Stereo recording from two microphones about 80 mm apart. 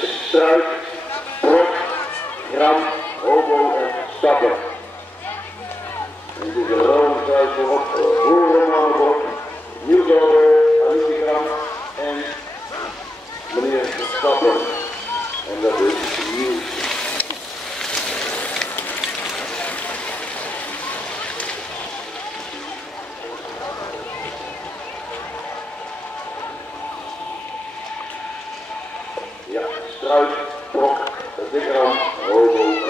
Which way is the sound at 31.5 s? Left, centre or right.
Centre.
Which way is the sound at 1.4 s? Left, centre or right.
Centre.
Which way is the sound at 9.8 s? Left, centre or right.
Left.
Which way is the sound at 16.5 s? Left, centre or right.
Centre.